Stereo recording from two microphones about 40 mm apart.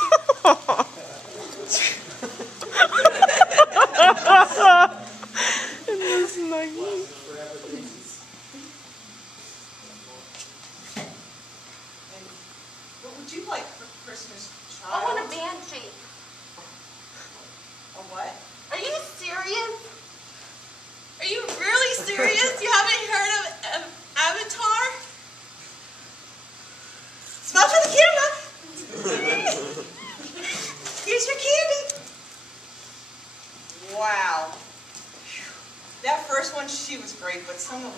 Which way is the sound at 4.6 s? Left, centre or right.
Centre.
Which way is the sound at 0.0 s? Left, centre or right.
Left.